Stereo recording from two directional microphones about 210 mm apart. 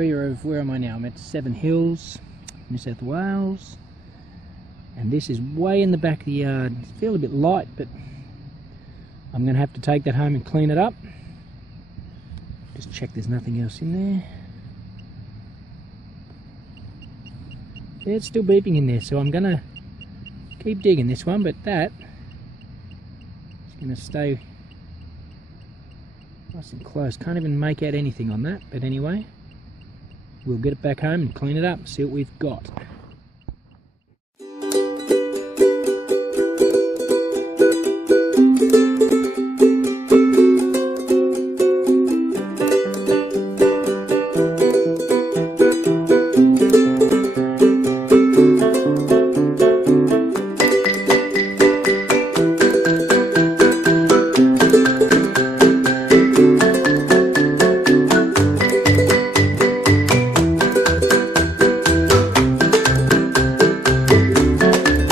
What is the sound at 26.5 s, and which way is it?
Speech, 10° right (ahead or behind).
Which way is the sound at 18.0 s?
5° right (ahead or behind).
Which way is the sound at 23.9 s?
15° right (ahead or behind).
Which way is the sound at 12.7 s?
5° right (ahead or behind).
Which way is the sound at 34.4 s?
20° right (ahead or behind).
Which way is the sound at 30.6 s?
10° right (ahead or behind).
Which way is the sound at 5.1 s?
10° right (ahead or behind).